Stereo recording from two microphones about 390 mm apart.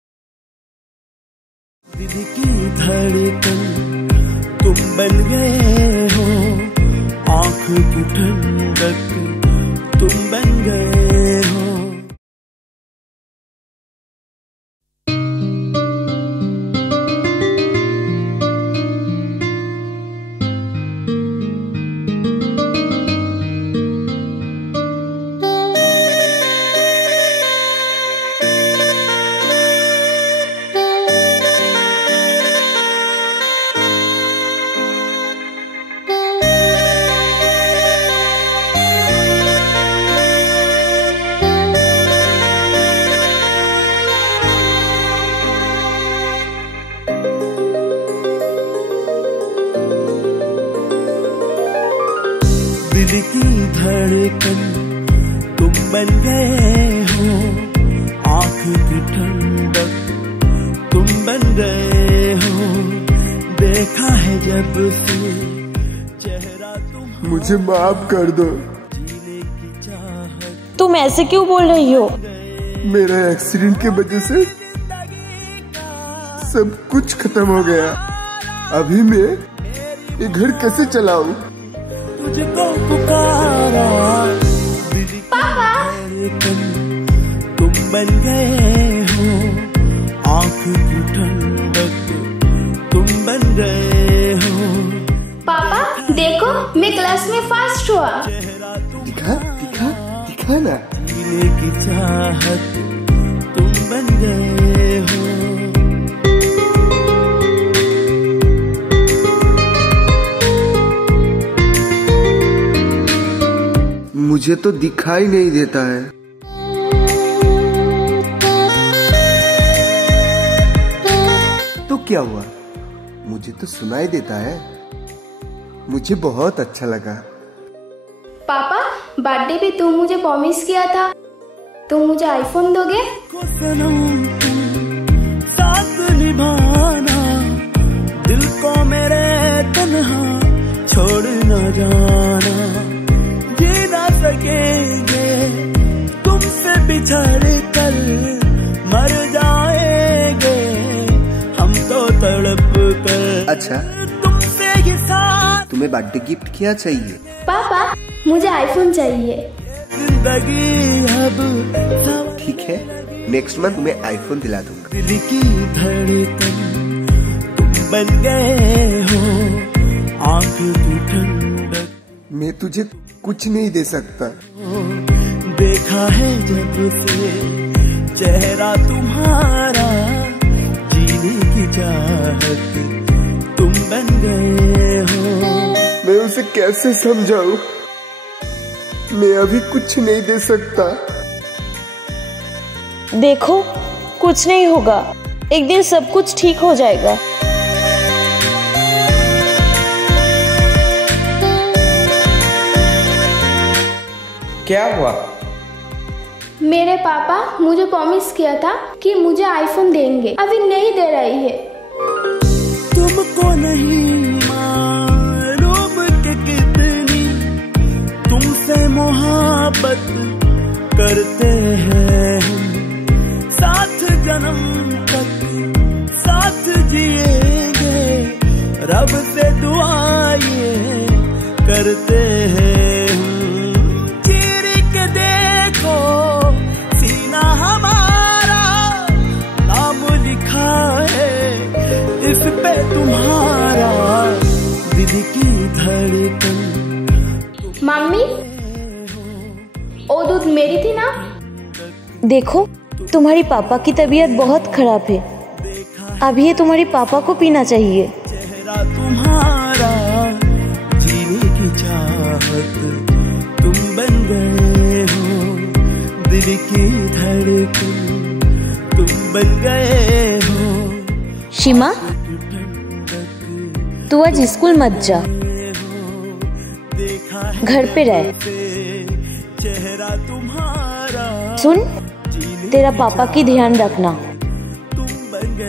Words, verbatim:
दिल की धड़कन तुम बन गए हो, आँख की ठंडक तुम बन गए हो। दिल की धड़कन तुम बन गए हो, आँख की ठंडक तुम बन गए हो। देखा है जब से चेहरा तुम, मुझे माफ कर दो। जीने की चाहत तुम ऐसे क्यों बोल रही हो? मेरा एक्सीडेंट के वजह से सब कुछ खत्म हो गया। अभी मैं ये घर कैसे चलाऊं? तुझको पुकारा पापा, तुम बन गए हो, आँख की ठंडक तुम बन गए हो। पापा देखो मैं क्लास में फर्स्ट हुआ। दिखा दिखा दिखा ना। जीने की चाहत तुम बन गए हो। मुझे तो दिखाई नहीं देता है। तो क्या हुआ? मुझे तो सुनाई देता है। मुझे बहुत अच्छा लगा। पापा बर्थडे पे तुम मुझे प्रॉमिस किया था, तुम मुझे आईफोन दोगे? साथ निभाना, दिल को मेरे तन्हा छोड़ न जाना। जीना सकेंगे तुमसे बिछड़ कर, मर जाएंगे हम तो तड़प कर। अच्छा तुमसे ही साथ। तुम्हें बर्थडे गिफ्ट क्या चाहिए? पापा मुझे आईफोन चाहिए। जिंदगी अब ठीक है, नेक्स्ट मंथ तुम्हें आईफोन दिला दूंगा। दिल की धड़कन तुम बन गए हो, आँख की ठंडक। मैं तुझे कुछ नहीं दे सकता। देखा है जब से चेहरा तुम्हारा, जीने की चाहत तुम बन गए हो। मैं उसे कैसे समझाऊं? मैं अभी कुछ नहीं दे सकता। देखो कुछ नहीं होगा, एक दिन सब कुछ ठीक हो जाएगा। क्या हुआ? मेरे पापा मुझे प्रॉमिस किया था कि मुझे आईफोन देंगे, अभी नहीं दे रही है। तुमको नहीं मालूम कि कितनी तुमसे मोहब्बत करते हैं हम। साथ जन्म तक साथ जिएंगे, रब से दुआएं करते हैं हम। देखो सीना हमारा, नाम लिखा है इस पे तुम्हारा। दिल की धड़कन। मम्मी वो दूध मेरी थी ना? देखो तुम्हारी पापा की तबीयत बहुत खराब है, अभी ये तुम्हारी पापा को पीना चाहिए। चेहरा तुम्हारा, जीने की चाहत तुम बन गए हो। दिल की धड़कन तुम बन गए हो। शिमा तू आज स्कूल मत जा, घर पे रह। चेहरा तुम्हारा, सुन तेरा पापा की ध्यान रखना।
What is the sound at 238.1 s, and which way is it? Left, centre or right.
Music, centre.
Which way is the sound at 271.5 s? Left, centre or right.
Centre.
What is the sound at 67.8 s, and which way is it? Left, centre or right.
Music, centre.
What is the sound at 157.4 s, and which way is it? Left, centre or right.
Music, centre.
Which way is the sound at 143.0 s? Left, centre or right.
Centre.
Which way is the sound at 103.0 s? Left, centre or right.
Centre.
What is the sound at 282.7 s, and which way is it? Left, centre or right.
Speech, centre.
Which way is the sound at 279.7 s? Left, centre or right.
Centre.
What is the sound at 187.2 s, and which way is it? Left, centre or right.
Speech, centre.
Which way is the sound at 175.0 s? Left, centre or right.
Centre.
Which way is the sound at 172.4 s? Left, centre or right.
Centre.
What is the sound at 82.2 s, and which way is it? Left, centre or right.
Music, centre.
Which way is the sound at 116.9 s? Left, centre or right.
Centre.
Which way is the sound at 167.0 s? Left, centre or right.
Centre.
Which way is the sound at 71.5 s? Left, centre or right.
Centre.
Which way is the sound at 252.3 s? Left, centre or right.
Centre.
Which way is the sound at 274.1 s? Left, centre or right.
Centre.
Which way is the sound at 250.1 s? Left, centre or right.
Centre.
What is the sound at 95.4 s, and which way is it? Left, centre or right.
A woman's voice, centre.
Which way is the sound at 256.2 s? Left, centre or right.
Centre.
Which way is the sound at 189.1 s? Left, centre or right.
Centre.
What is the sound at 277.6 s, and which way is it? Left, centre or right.
Speech, centre.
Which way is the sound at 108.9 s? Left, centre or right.
Centre.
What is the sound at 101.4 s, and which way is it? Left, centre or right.
A man's voice, centre.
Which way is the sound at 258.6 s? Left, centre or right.
Centre.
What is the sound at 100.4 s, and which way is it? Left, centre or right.
Speech, centre.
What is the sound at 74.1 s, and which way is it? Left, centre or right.
A woman's voice, centre.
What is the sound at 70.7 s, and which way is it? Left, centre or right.
A woman's voice, centre.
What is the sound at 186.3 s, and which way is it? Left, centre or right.
Music, centre.